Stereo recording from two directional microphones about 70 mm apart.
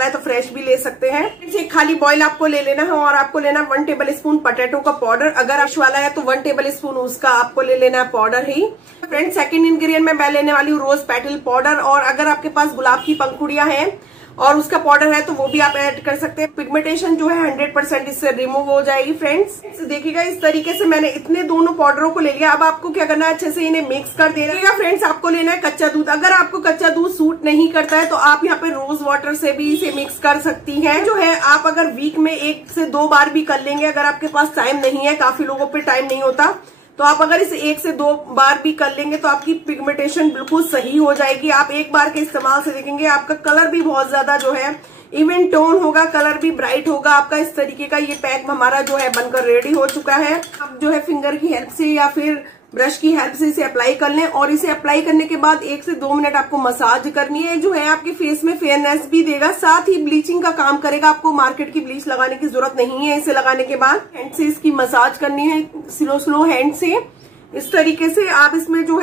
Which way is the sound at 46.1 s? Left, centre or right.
Left.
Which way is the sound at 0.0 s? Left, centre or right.
Left.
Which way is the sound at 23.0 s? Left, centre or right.
Left.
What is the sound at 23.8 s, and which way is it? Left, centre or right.
A woman's voice, left.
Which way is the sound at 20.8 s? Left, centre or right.
Left.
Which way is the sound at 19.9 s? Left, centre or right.
Centre.